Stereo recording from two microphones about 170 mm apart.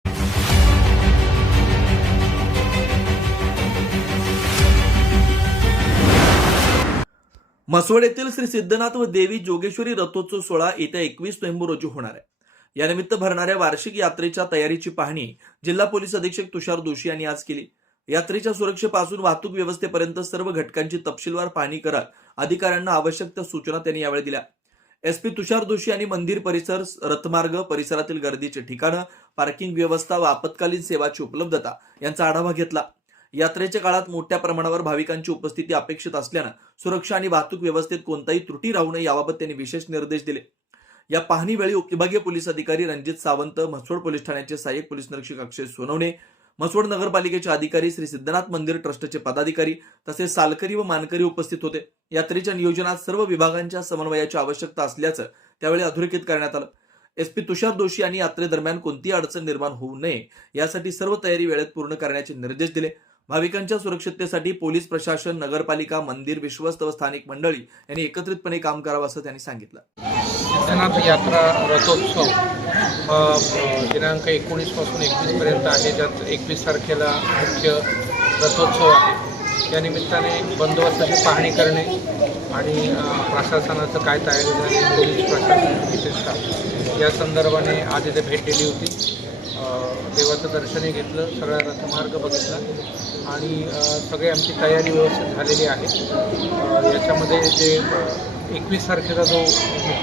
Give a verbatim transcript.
म्हसवड येथील श्री सिद्धनाथ व देवी जोगेश्वरी रथोत्सव सोहळा येत्या एकवीस नोव्हेंबर रोजी होणार आहे। या निमित्त भरणाऱ्या वार्षिक यात्रेच्या तयारीची पाहणी जिल्हा पोलीस अधीक्षक तुषार दोशी यांनी आज केली। यात्रेच्या सुरक्षेपासून वाहतूक व्यवस्थेपर्यंत सर्व घटकांची तपशीलवार पाहणी करत अधिकाऱ्यांना आवश्यक त्या सूचना त्यांनी यावेळी दिल्या। एसपी तुषार दोशी यांनी मंदिर परिसर, रथमार्ग परिसरातील गर्दीचे ठिकाणं, पार्किंग व्यवस्था व आपत्कालीन सेवाची उपलब्धता यांचा आढावा घेतला। यात्रेच्या काळात मोठ्या प्रमाणावर भाविकांची उपस्थिती अपेक्षित असल्यानं सुरक्षा आणि वाहतूक व्यवस्थेत कोणताही त्रुटी राहू नये याबाबत त्यांनी विशेष निर्देश दिले। या पाहणीवेळी विभागीय पोलीस अधिकारी रणजित सावंत, म्हसवड पोलीस ठाण्याचे सहाय्यक पोलीस निरीक्षक अक्षय सोनवणे, म्हसवड नगरपालिकेचे अधिकारी, श्री सिद्धनाथ मंदिर ट्रस्टचे पदाधिकारी तसेच सालकरी व मानकरी उपस्थित होते। यात्रेच्या नियोजनात सर्व विभागांच्या समन्वयाची आवश्यकता असल्याचं त्यावेळी अधोरेखित करण्यात आलं। एसपी तुषार दोशी यांनी यात्रेदरम्यान कोणतीही अडचण निर्माण होऊ नये यासाठी सर्व तयारी वेळेत पूर्ण करण्याचे निर्देश दिले। भाविकांच्या सुरक्षिततेसाठी पोलीस प्रशासन, नगरपालिका, मंदिर विश्वस्त व स्थानिक मंडळी यांनी एकत्रितपणे काम करावं असं त्यांनी सांगितलं। सिद्धनाथ यात्रा रथोत्सव दिनांक एकोणीस पासून एकवीस पर्यंत आहे, ज्यात एकवीस तारखेला मुख्य रथोत्सव आहे। या निमित्ताने बंदोबस्ताची पाहणी करणे आणि प्रशासनाचं काय तयारी झाली, पोलीस प्रशासन विशेषतः या संदर्भाने आज इथे भेट दिली होती। देवाचं दर्शनही घेतलं, सगळा रथमार्ग बघितला आणि सगळी आमची तयारी व्यवस्थित झालेली आहे। याच्यामध्ये जे एकवीस तारखेचा जो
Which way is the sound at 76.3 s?
5° left (ahead or behind).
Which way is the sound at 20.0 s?
15° right (ahead or behind).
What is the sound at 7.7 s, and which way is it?
Speech, 15° right (ahead or behind).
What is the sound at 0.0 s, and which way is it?
Music, centre (ahead or behind).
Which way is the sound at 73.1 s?
10° left (ahead or behind).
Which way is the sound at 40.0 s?
15° right (ahead or behind).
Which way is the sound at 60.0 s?
20° right (ahead or behind).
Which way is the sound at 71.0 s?
10° left (ahead or behind).